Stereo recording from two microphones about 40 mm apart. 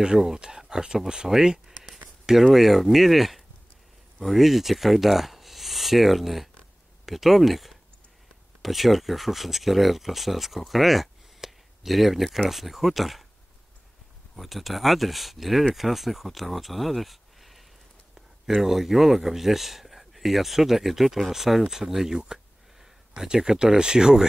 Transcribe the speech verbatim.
живут, а чтобы свои. Впервые в мире вы видите, когда северный питомник, подчеркиваю, Шушинский район Краснодарского края, деревня Красный Хутор, вот это адрес, деревня Красный Хутор, вот он адрес. Первого геологов здесь и отсюда идут уже саженцы на юг. А те, которые с юга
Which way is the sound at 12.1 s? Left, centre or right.
Centre.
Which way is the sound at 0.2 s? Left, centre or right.
Centre.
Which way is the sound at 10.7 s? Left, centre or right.
Centre.